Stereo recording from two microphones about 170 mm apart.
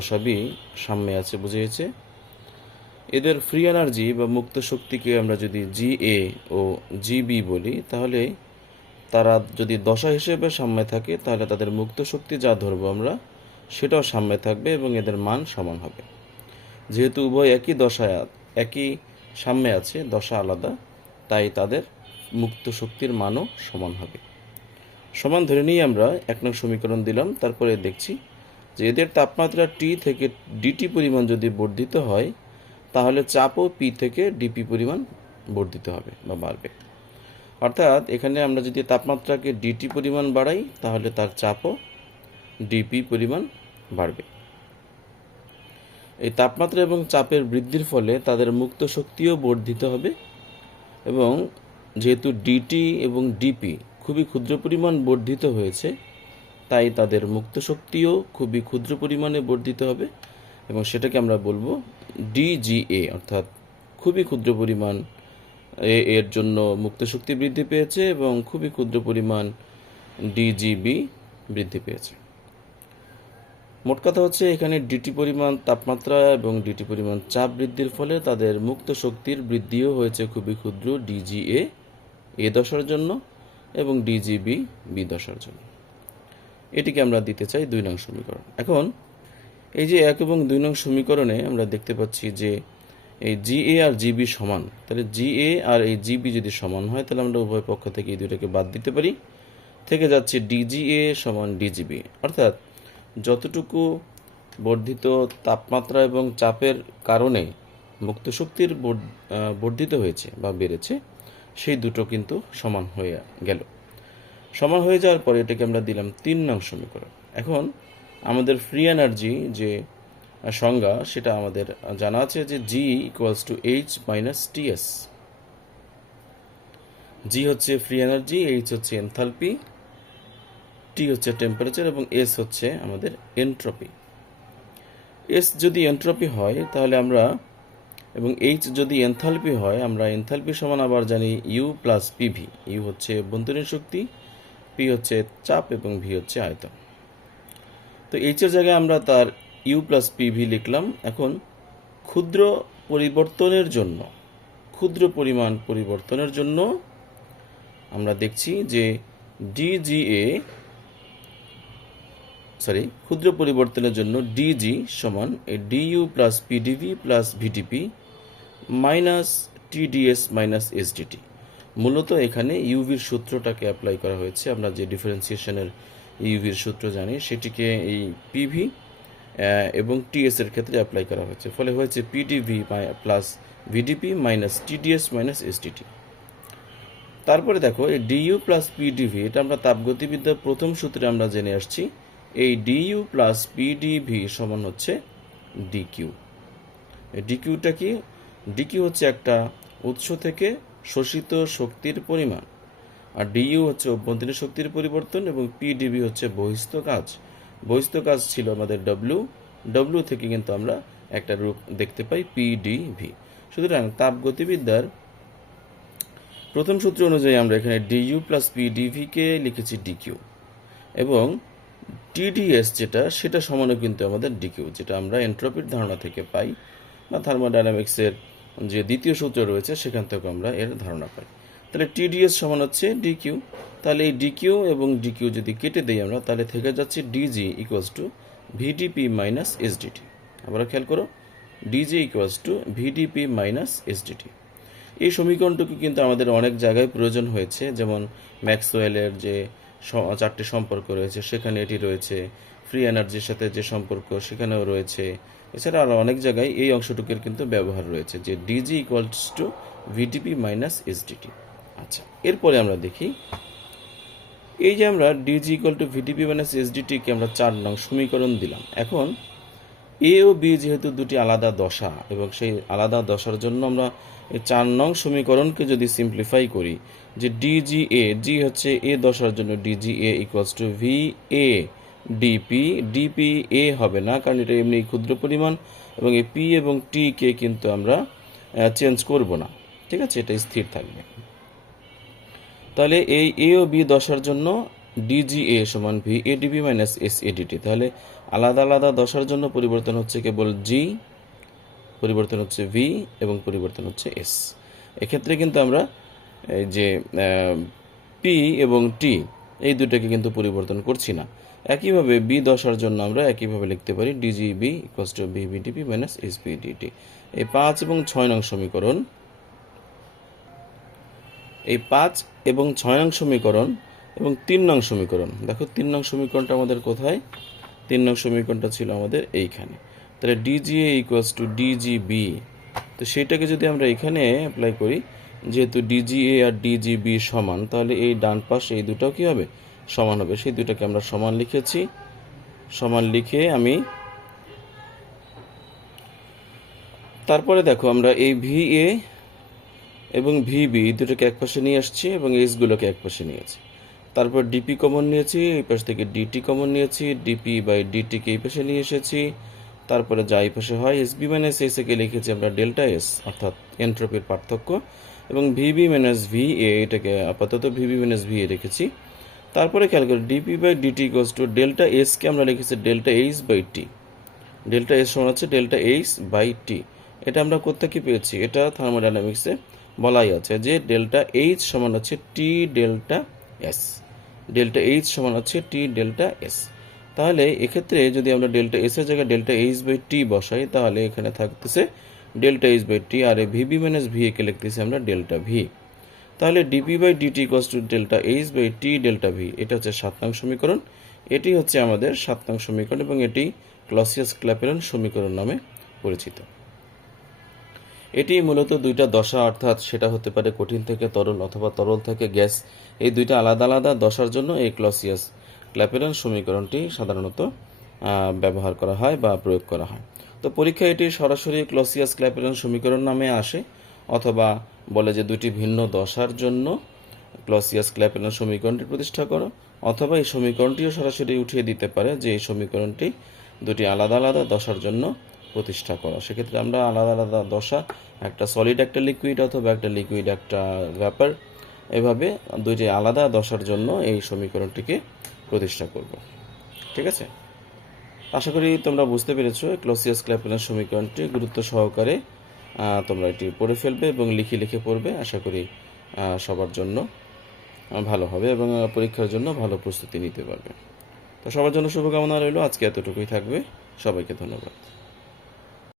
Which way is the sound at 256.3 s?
45° left (ahead or behind).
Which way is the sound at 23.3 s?
35° left (ahead or behind).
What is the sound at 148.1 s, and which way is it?
Speech, 45° left (ahead or behind).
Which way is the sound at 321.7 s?
40° left (ahead or behind).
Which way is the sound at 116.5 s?
40° left (ahead or behind).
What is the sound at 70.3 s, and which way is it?
Speech, 35° left (ahead or behind).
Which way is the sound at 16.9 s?
40° left (ahead or behind).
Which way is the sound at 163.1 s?
45° left (ahead or behind).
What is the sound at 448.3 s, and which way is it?
A man's voice, 40° left (ahead or behind).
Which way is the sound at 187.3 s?
50° left (ahead or behind).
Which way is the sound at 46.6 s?
40° left (ahead or behind).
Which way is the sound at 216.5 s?
50° left (ahead or behind).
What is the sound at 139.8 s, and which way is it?
Speech, 40° left (ahead or behind).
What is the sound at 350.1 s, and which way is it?
Speech, 35° left (ahead or behind).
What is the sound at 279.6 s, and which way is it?
Speech, 40° left (ahead or behind).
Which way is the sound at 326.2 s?
35° left (ahead or behind).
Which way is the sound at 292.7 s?
40° left (ahead or behind).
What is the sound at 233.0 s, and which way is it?
Speech, 45° left (ahead or behind).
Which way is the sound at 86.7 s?
45° left (ahead or behind).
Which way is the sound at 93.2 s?
45° left (ahead or behind).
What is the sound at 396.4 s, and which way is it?
Speech, 40° left (ahead or behind).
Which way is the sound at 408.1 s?
40° left (ahead or behind).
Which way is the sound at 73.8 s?
35° left (ahead or behind).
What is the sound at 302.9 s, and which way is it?
A man's voice, 35° left (ahead or behind).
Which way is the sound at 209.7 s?
45° left (ahead or behind).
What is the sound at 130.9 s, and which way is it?
Speech, 45° left (ahead or behind).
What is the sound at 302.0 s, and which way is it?
Speech, 35° left (ahead or behind).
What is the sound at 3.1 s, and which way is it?
Speech, 35° left (ahead or behind).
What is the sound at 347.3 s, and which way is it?
Speech, 40° left (ahead or behind).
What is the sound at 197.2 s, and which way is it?
Speech, 45° left (ahead or behind).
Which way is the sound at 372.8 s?
40° left (ahead or behind).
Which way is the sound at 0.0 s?
35° left (ahead or behind).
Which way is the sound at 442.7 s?
35° left (ahead or behind).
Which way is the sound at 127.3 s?
45° left (ahead or behind).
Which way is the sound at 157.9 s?
50° left (ahead or behind).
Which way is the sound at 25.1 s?
40° left (ahead or behind).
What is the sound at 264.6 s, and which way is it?
Speech, 40° left (ahead or behind).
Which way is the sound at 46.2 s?
40° left (ahead or behind).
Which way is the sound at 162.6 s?
50° left (ahead or behind).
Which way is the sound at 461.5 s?
40° left (ahead or behind).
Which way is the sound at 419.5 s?
35° left (ahead or behind).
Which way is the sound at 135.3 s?
40° left (ahead or behind).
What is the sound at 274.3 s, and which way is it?
Speech, 45° left (ahead or behind).